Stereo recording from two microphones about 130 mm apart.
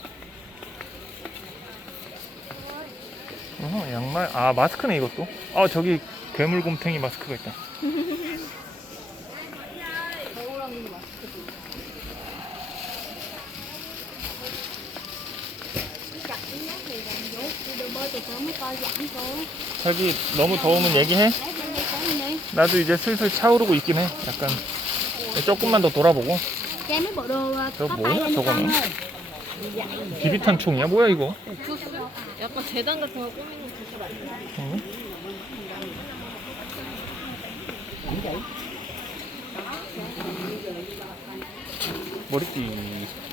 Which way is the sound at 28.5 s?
20° right (ahead or behind).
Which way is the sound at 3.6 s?
Centre (ahead or behind).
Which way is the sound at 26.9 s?
20° left (ahead or behind).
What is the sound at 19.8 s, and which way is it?
Speech, 40° right (ahead or behind).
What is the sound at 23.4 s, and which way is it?
Speech, 25° right (ahead or behind).